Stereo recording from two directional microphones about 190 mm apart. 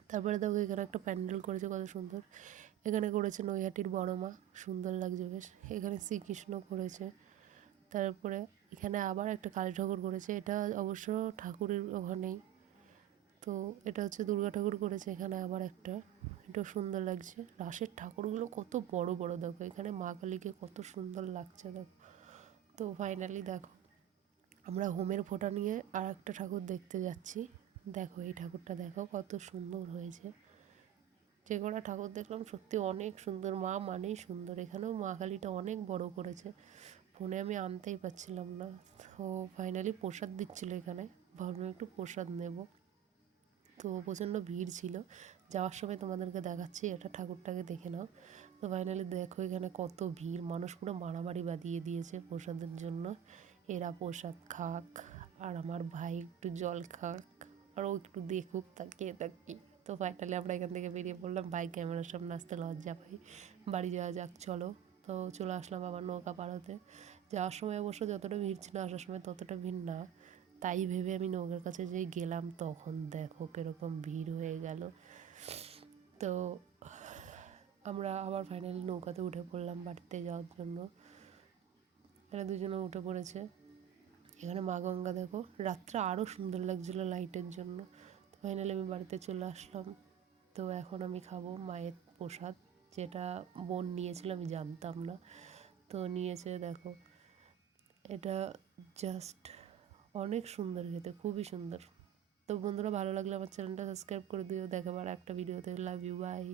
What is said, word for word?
তারপরে দেখো এখানে একটা প্যান্ডেল করেছে কত সুন্দর, এখানে করেছে নৈহাটির বড় মা, সুন্দর লাগছে বেশ। এখানে শ্রীকৃষ্ণ করেছে, তারপরে এখানে আবার একটা কালী ঠাকুর করেছে, এটা অবশ্য ঠাকুরের ওখানেই, তো এটা হচ্ছে দুর্গা ঠাকুর করেছে এখানে আবার একটা, এটাও সুন্দর লাগছে। রাসের ঠাকুরগুলো কত বড় বড় দেখো, এখানে মা কালীকে কত সুন্দর লাগছে দেখো। তো ফাইনালি দেখো আমরা হোমের ফোঁটা নিয়ে আর একটা ঠাকুর দেখতে যাচ্ছি। দেখো এই ঠাকুরটা দেখো কত সুন্দর হয়েছে, যে কটা ঠাকুর দেখলাম সত্যি অনেক সুন্দর, মা মানেই সুন্দর। এখানেও মা কালীটা অনেক বড় করেছে, ফোনে আমি আনতেই পারছিলাম না। তো ফাইনালি প্রসাদ দিচ্ছিলো এখানে, ভাবলাম একটু প্রসাদ নেব, তো প্রচণ্ড ভিড় ছিল। যাওয়ার সময় তোমাদেরকে দেখাচ্ছি, এটা ঠাকুরটাকে দেখে নাও। তো ফাইনালি দেখো এখানে কত ভিড়, মানুষ পুরো মারামারি বাঁধিয়ে দিয়েছে প্রসাদের জন্য। এরা প্রসাদ খাক আর আমার ভাই একটু জল খাক আর ও একটু দেখুক তাকিয়ে তাকিয়ে। তো ফাইনালি আমরা এখান থেকে বেরিয়ে পড়লাম, ভাই ক্যামেরার সামনে আসতে লজ্জা পাই, বাড়ি যাওয়া যাক চলো। তো চলে আসলাম আবার নৌকা পাড়াতে। যাওয়ার সময় অবশ্য যতটা ভিড় ছিল আসার সময় ততটা ভিড় না, তাই ভেবে আমি নৌকার কাছে যেই গেলাম তখন দেখো কীরকম ভিড় হয়ে গেল। তো আমরা আবার ফাইনালি নৌকাতে উঠে পড়লাম বাড়িতে যাওয়ার জন্য। এরা দুজনে উঠে পড়েছে। এখানে মা গঙ্গা দেখো, রাত্রে আরও সুন্দর লাগছিলো লাইটের জন্য। তো ফাইনালি আমি বাড়িতে চলে আসলাম। তো এখন আমি খাবো মায়ের প্রসাদ, যেটা বোন নিয়েছিল আমি জানতাম না, তো নিয়েছে দেখো। এটা জাস্ট অনেক সুন্দর খেতে, খুবই সুন্দর। তো বন্ধুরা ভালো লাগলে আমার চ্যানেলটা সাবস্ক্রাইব করে দিও। দেখাবার একটা ভিডিওতে, লাভ ইউ, বাই।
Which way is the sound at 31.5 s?
40° right (ahead or behind).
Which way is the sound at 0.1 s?
40° right (ahead or behind).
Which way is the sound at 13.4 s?
40° right (ahead or behind).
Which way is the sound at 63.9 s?
35° right (ahead or behind).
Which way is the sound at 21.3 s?
40° right (ahead or behind).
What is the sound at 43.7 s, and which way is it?
Speech, 40° right (ahead or behind).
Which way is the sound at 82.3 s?
35° right (ahead or behind).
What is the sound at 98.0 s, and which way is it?
Speech, 35° right (ahead or behind).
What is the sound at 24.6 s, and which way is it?
Speech, 40° right (ahead or behind).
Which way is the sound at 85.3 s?
35° right (ahead or behind).